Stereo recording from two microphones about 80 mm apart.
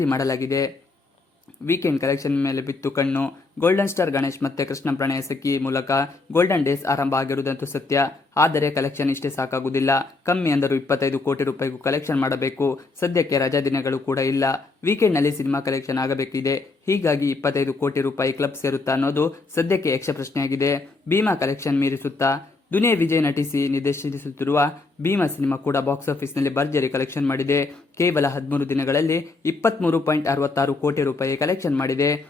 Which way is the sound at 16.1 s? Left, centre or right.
Left.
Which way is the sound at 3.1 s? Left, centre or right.
Left.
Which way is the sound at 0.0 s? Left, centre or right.
Left.